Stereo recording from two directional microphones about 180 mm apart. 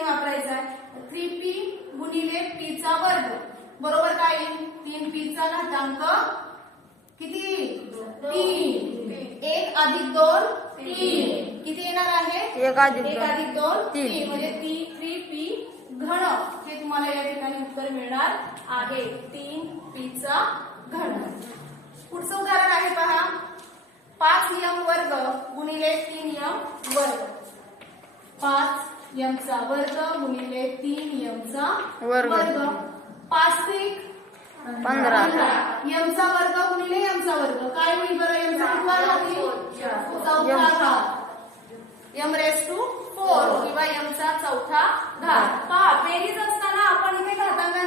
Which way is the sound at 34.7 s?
Centre (ahead or behind).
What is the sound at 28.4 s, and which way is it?
A woman's voice, centre (ahead or behind).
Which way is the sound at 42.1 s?
Centre (ahead or behind).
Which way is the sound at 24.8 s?
20° right (ahead or behind).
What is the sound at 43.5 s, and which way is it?
A woman's voice, centre (ahead or behind).